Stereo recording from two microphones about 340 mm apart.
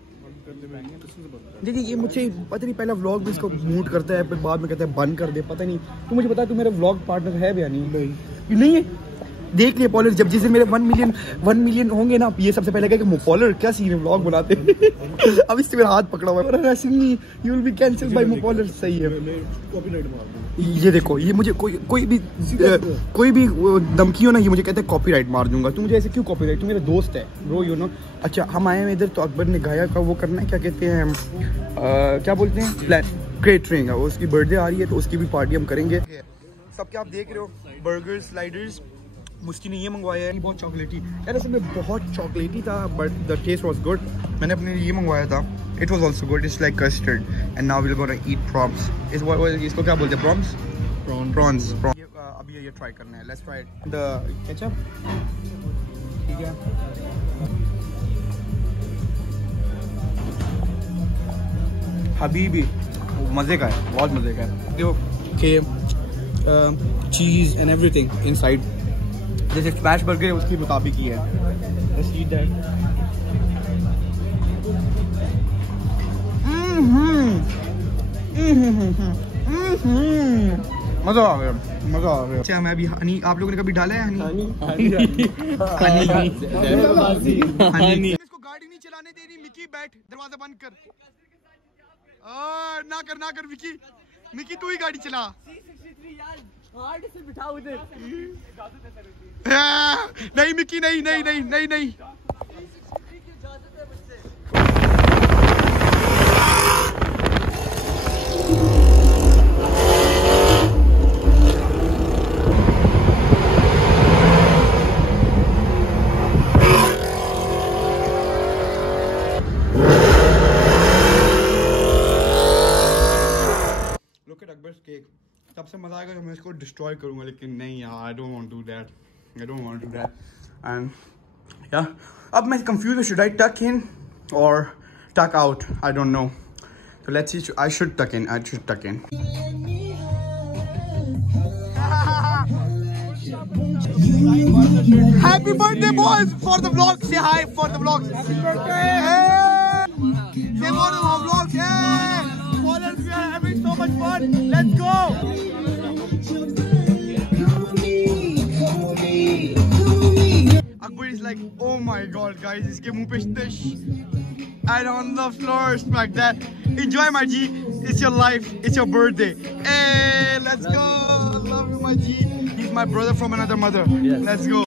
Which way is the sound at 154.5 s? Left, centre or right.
Centre.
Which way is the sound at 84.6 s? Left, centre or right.
Right.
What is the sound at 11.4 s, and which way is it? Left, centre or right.
A man's voice, centre.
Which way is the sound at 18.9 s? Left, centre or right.
Centre.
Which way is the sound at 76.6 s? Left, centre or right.
Centre.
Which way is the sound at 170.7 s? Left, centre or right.
Centre.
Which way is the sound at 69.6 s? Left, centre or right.
Centre.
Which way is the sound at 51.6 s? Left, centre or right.
Centre.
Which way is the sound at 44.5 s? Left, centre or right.
Centre.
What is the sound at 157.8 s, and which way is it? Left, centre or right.
Music, right.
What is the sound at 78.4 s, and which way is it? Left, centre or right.
Speech, centre.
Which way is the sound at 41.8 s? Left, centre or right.
Centre.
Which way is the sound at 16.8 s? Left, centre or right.
Centre.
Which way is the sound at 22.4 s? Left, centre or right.
Right.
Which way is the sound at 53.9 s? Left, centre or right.
Centre.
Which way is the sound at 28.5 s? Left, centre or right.
Centre.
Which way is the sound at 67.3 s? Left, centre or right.
Centre.